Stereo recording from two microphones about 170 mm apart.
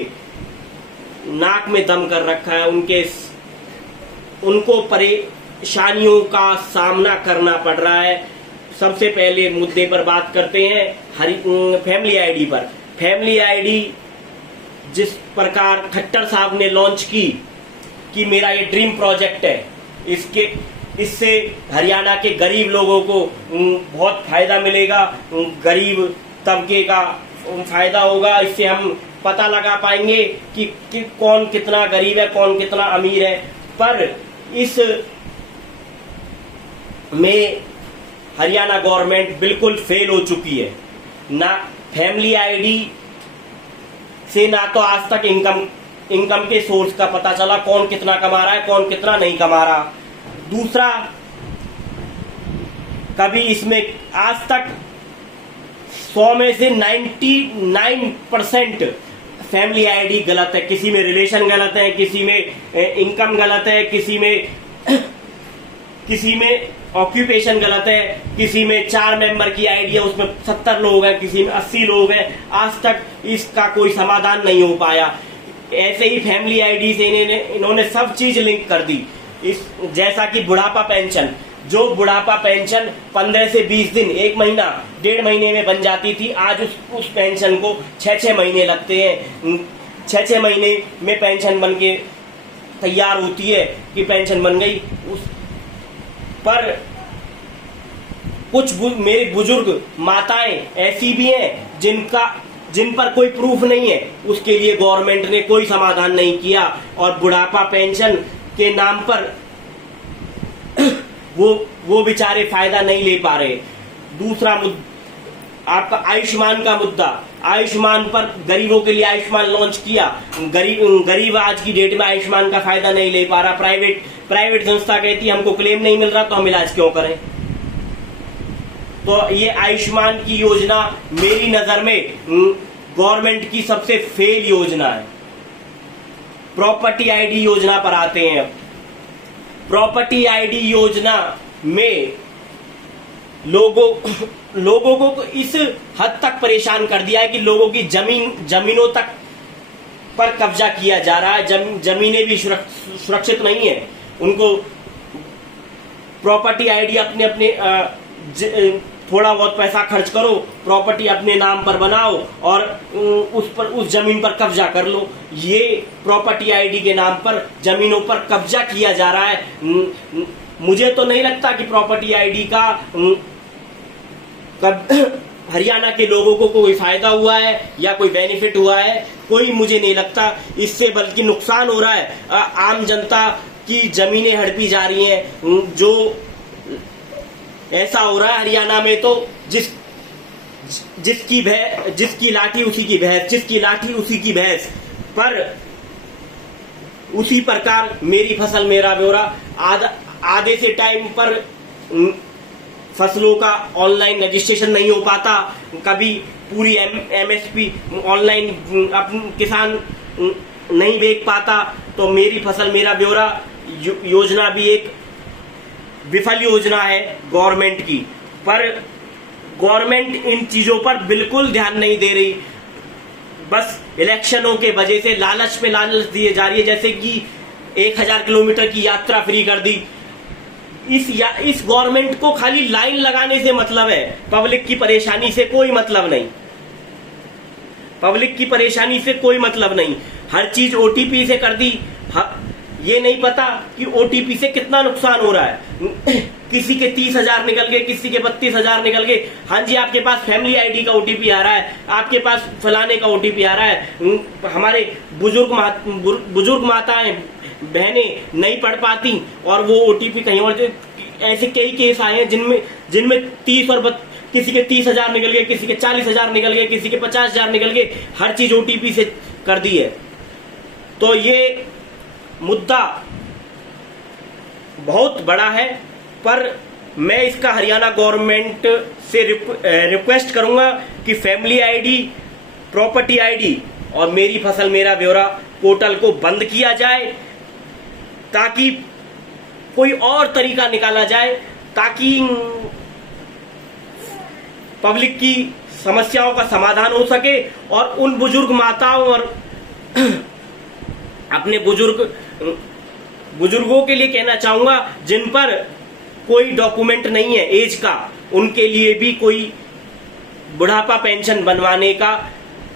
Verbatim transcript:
नाक में दम कर रखा है, उनके उनको परेशानियों का सामना करना पड़ रहा है। सबसे पहले मुद्दे पर बात करते हैं हरी फैमिली आईडी पर। फैमिली आईडी जिस प्रकार खट्टर साहब ने लॉन्च की कि मेरा ये ड्रीम प्रोजेक्ट है, इसके इससे हरियाणा के गरीब लोगों को बहुत फायदा मिलेगा, गरीब तबके का फायदा होगा। इससे हम पता लगा पाएंगे कि, कि कौन कितना गरीब है, कौन कितना अमीर है। पर इस में हरियाणा गवर्नमेंट बिल्कुल फेल हो चुकी है। ना फैमिली आईडी से ना तो आज तक इनकम इनकम के सोर्स का पता चला, कौन कितना कमा रहा है, कौन कितना नहीं कमा रहा। दूसरा, कभी इसमें आज तक सौ में से निन्यानवे परसेंट फैमिली आईडी गलत है। किसी में रिलेशन गलत है, किसी में इनकम गलत है, किसी में किसी में ऑक्यूपेशन गलत है, किसी में चार मेंबर की आईडी है उसमें सत्तर लोग हैं, किसी में अस्सी लोग हैं। आज तक इसका कोई समाधान नहीं हो पाया। ऐसे ही फैमिली आईडी से इन्होंने इन्होंने सब चीज लिंक कर दी। इस जैसा कि बुढ़ापा पेंशन, जो बुढ़ापा पेंशन पंद्रह से बीस दिन, एक महीना, डेढ़ महीने में बन जाती थी, आज उस उस पेंशन को छह छह महीने लगते हैं। छह छह महीने में पेंशन बन के तैयार होती है कि पेंशन बन गई। उस पर कुछ मेरे बुजुर्ग माताएं ऐसी भी हैं जिनका जिन पर कोई प्रूफ नहीं है, उसके लिए गवर्नमेंट ने कोई समाधान नहीं किया और बुढ़ापा पेंशन के नाम पर वो वो बेचारे फायदा नहीं ले पा रहे। दूसरा मुद्दा आपका आयुष्मान का मुद्दा। आयुष्मान पर गरीबों के लिए आयुष्मान लॉन्च किया, गरीब गरीब आज की डेट में आयुष्मान का फायदा नहीं ले पा रहा। प्राइवेट प्राइवेट संस्था कहती है हमको क्लेम नहीं मिल रहा तो हम इलाज क्यों करें। तो ये आयुष्मान की योजना मेरी नजर में गवर्नमेंट की सबसे फेल योजना है। प्रॉपर्टी आईडी योजना पर आते हैं। प्रॉपर्टी आईडी योजना में लोगों लोगों को इस हद तक परेशान कर दिया है कि लोगों की जमीन जमीनों तक पर कब्जा किया जा रहा है। जम, जमीनें भी सुरक्षित नहीं है। उनको प्रॉपर्टी आईडी अपने अपने ज, थोड़ा बहुत पैसा खर्च करो, प्रॉपर्टी अपने नाम पर बनाओ और उस पर उस जमीन पर कब्जा कर लो। ये प्रॉपर्टी आईडी के नाम पर जमीनों पर कब्जा किया जा रहा है। मुझे तो नहीं लगता कि प्रॉपर्टी आईडी का हरियाणा के लोगों को कोई फायदा हुआ है या कोई बेनिफिट हुआ है, कोई मुझे नहीं लगता। इससे बल्कि नुकसान हो रहा है। आम जनता की जमीनें हड़पी जा रही हैं। जो ऐसा हो रहा है हरियाणा में, तो जिस जिसकी भैंस जिसकी लाठी उसी की भैंस, जिसकी लाठी उसी की भैंस। पर उसी प्रकार मेरी फसल मेरा ब्यौरा आधा आधे से टाइम पर फसलों का ऑनलाइन रजिस्ट्रेशन नहीं हो पाता। कभी पूरी एमएसपी ऑनलाइन किसान नहीं बेच पाता। तो मेरी फसल मेरा ब्यौरा योजना भी एक विफल योजना है गवर्नमेंट की। पर गवर्नमेंट इन चीजों पर बिल्कुल ध्यान नहीं दे रही। बस इलेक्शनों के वजह से लालच पे लालच दिए जा रही है। जैसे कि एक हजार किलोमीटर की यात्रा फ्री कर दी। इस या, इस गवर्नमेंट को खाली लाइन लगाने से मतलब है, पब्लिक की परेशानी से कोई मतलब नहीं। पब्लिक की परेशानी से कोई मतलब नहीं। हर चीज ओटीपी से कर दी। ये नहीं पता कि ओटीपी से कितना नुकसान हो रहा है। किसी के तीस हजार निकल गए, किसी के बत्तीस हजार निकल गए। हाँ जी, आपके पास फैमिली आईडी का ओटीपी आ रहा है, आपके पास फलाने का ओटीपी आ रहा है। हमारे बुजुर्ग मा, बुजुर्ग माताएं बहनें नहीं पढ़ पाती और वो ओटीपी कहीं और। ऐसे कई केस आए हैं जिनमें जिनमें तीस और बत, किसी के तीस हजार निकल गए, किसी के चालीस हजार निकल गए, किसी के पचास हजार निकल गए। हर चीज ओटीपी से कर दी है। तो ये मुद्दा बहुत बड़ा है। पर मैं इसका हरियाणा गवर्नमेंट से रिक्वेस्ट करूंगा कि फैमिली आईडी, प्रॉपर्टी आईडी और मेरी फसल मेरा ब्यौरा पोर्टल को बंद किया जाए, ताकि कोई और तरीका निकाला जाए, ताकि पब्लिक की समस्याओं का समाधान हो सके और उन बुजुर्ग माताओं और अपने बुजुर्ग बुजुर्गों के लिए कहना चाहूंगा जिन पर कोई डॉक्यूमेंट नहीं है एज का, उनके लिए भी कोई बुढ़ापा पेंशन बनवाने का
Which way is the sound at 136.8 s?
20° right (ahead or behind).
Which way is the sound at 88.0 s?
30° right (ahead or behind).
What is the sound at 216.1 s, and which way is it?
Speech, 20° right (ahead or behind).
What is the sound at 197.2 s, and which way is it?
Speech, 20° right (ahead or behind).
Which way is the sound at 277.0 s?
25° right (ahead or behind).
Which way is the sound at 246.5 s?
20° right (ahead or behind).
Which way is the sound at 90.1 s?
20° right (ahead or behind).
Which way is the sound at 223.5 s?
15° right (ahead or behind).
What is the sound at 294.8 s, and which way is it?
A man's voice, 30° right (ahead or behind).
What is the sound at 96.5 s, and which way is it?
A man's voice, 25° right (ahead or behind).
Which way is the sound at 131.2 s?
25° right (ahead or behind).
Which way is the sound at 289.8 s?
25° right (ahead or behind).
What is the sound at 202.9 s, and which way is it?
Speech, 25° right (ahead or behind).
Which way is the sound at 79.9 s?
15° right (ahead or behind).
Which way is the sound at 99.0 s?
30° right (ahead or behind).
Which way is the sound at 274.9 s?
25° right (ahead or behind).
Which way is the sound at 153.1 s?
30° right (ahead or behind).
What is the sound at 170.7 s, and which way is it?
Speech, 25° right (ahead or behind).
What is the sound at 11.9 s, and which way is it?
Speech, 25° right (ahead or behind).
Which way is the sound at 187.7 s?
25° right (ahead or behind).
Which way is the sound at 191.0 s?
25° right (ahead or behind).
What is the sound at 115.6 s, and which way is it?
A man's voice, 25° right (ahead or behind).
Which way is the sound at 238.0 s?
25° right (ahead or behind).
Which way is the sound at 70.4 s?
25° right (ahead or behind).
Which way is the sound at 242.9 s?
25° right (ahead or behind).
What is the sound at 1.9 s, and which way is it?
Speech, 30° right (ahead or behind).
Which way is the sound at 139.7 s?
25° right (ahead or behind).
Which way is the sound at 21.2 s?
20° right (ahead or behind).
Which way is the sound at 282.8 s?
25° right (ahead or behind).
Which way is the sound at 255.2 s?
30° right (ahead or behind).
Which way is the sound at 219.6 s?
10° right (ahead or behind).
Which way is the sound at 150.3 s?
25° right (ahead or behind).